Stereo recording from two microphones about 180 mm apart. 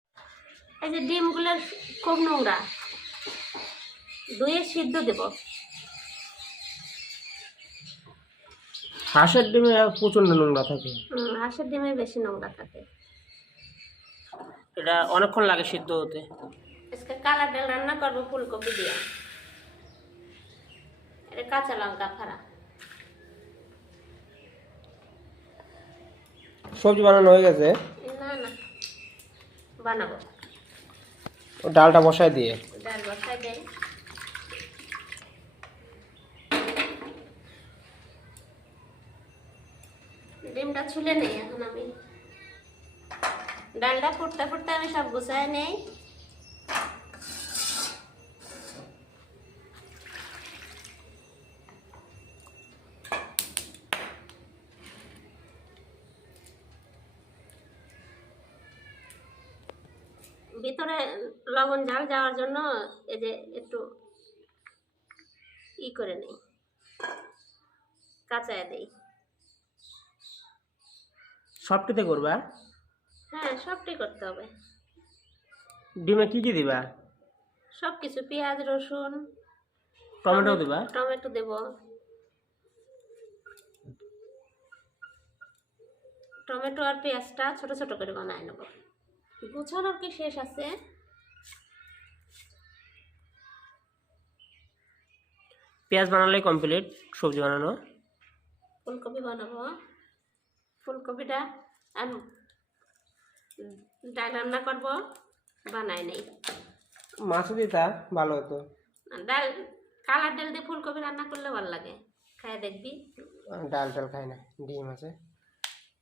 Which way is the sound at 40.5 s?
Centre (ahead or behind).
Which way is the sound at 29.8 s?
5° right (ahead or behind).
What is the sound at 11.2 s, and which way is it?
A man's voice, centre (ahead or behind).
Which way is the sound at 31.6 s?
Centre (ahead or behind).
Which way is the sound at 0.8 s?
Centre (ahead or behind).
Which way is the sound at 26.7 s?
30° right (ahead or behind).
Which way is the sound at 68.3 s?
Centre (ahead or behind).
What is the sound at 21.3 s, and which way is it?
A man's voice, centre (ahead or behind).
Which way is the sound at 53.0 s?
Centre (ahead or behind).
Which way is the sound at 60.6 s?
5° left (ahead or behind).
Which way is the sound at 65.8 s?
Centre (ahead or behind).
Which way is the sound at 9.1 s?
15° left (ahead or behind).